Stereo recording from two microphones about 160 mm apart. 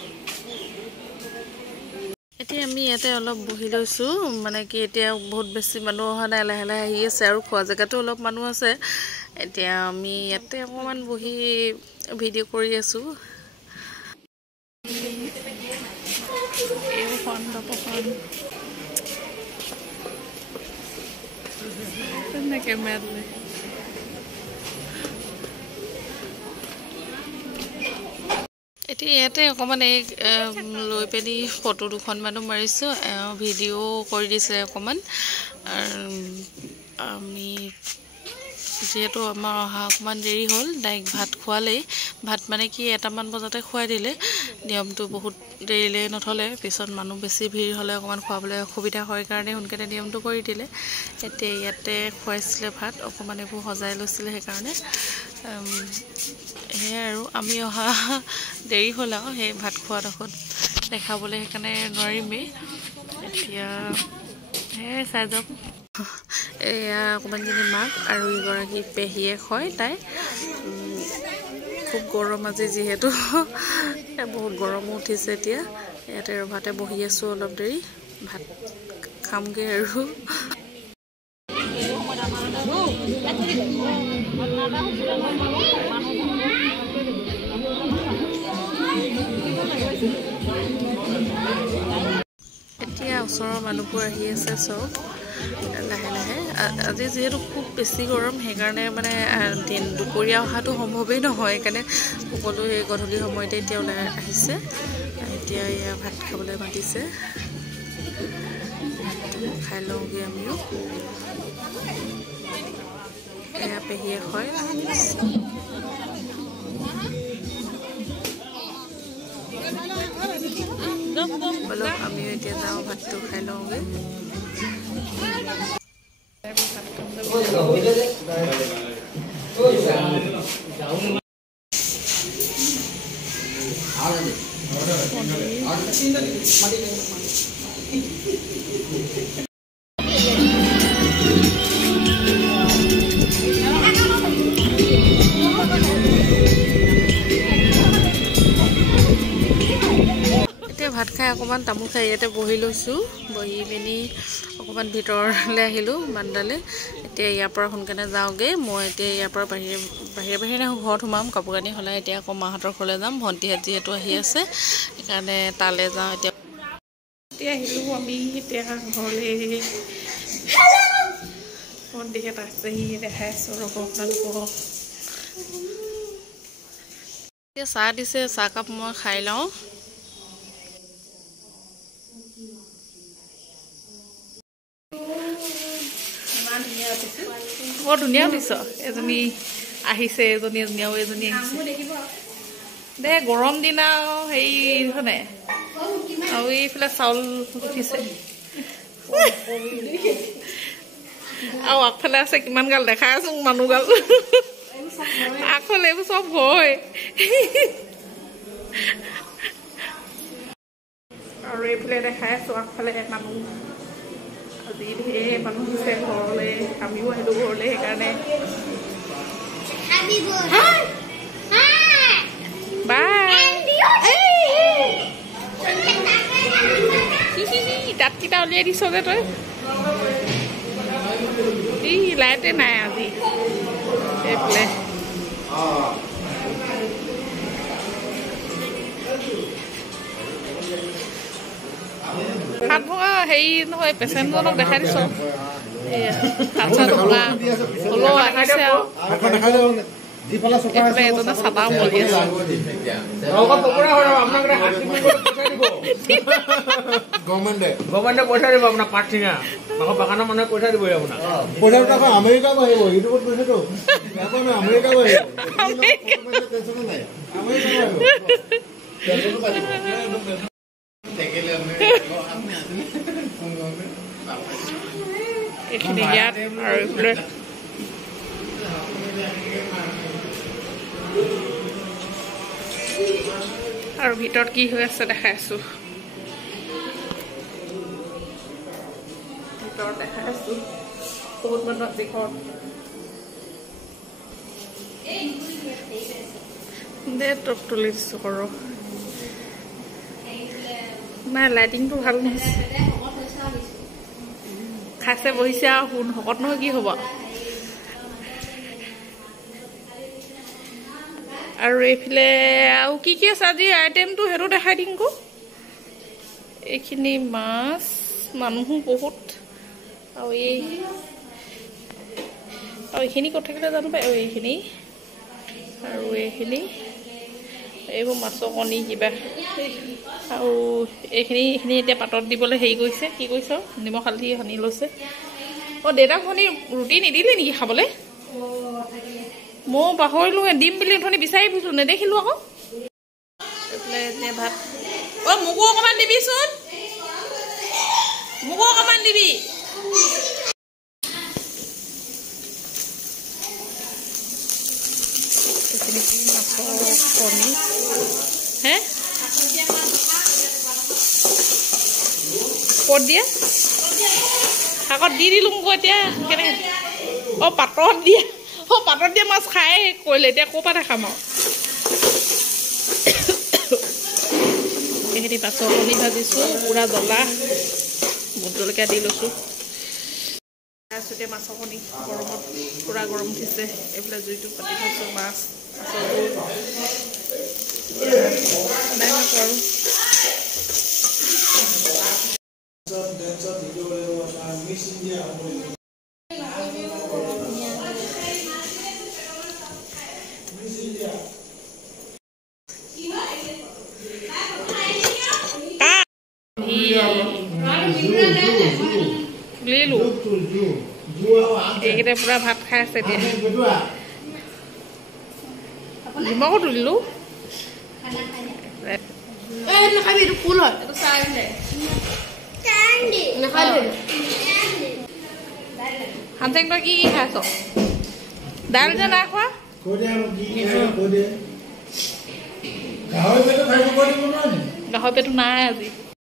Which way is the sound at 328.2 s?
Centre (ahead or behind).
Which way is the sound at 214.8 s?
20° left (ahead or behind).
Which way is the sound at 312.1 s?
30° left (ahead or behind).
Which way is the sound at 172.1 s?
Centre (ahead or behind).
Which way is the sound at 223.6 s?
60° left (ahead or behind).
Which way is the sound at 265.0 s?
15° left (ahead or behind).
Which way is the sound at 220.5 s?
Centre (ahead or behind).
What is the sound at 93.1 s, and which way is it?
Speech, 15° left (ahead or behind).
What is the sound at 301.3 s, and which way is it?
Speech, 20° left (ahead or behind).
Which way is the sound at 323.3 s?
10° right (ahead or behind).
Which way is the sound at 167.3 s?
5° left (ahead or behind).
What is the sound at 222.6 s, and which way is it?
Music, 5° left (ahead or behind).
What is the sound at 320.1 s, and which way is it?
A woman's voice, 15° right (ahead or behind).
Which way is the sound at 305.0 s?
10° left (ahead or behind).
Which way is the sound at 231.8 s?
5° left (ahead or behind).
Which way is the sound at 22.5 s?
5° right (ahead or behind).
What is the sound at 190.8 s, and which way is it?
A woman's voice, 15° right (ahead or behind).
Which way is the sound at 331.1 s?
Centre (ahead or behind).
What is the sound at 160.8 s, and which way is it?
Speech, 20° left (ahead or behind).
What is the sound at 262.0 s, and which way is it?
A man's voice, 45° left (ahead or behind).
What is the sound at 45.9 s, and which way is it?
Speech, 10° left (ahead or behind).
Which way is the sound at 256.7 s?
10° right (ahead or behind).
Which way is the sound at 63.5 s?
10° left (ahead or behind).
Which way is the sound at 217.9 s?
20° left (ahead or behind).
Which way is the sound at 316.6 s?
Centre (ahead or behind).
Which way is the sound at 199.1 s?
5° right (ahead or behind).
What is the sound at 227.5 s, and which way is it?
A woman's voice, 5° left (ahead or behind).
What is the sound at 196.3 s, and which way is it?
A woman's voice, 5° right (ahead or behind).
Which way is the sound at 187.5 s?
Centre (ahead or behind).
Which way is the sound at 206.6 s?
Centre (ahead or behind).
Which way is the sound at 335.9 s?
10° right (ahead or behind).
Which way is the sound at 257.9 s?
20° left (ahead or behind).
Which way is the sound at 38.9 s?
15° left (ahead or behind).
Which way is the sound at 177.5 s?
5° left (ahead or behind).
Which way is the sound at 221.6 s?
50° left (ahead or behind).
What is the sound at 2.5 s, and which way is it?
Speech, 20° left (ahead or behind).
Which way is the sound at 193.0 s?
10° right (ahead or behind).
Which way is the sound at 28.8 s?
10° left (ahead or behind).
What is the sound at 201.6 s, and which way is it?
A woman's voice, centre (ahead or behind).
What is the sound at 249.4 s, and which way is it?
A man's voice, 65° left (ahead or behind).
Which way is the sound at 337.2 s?
20° left (ahead or behind).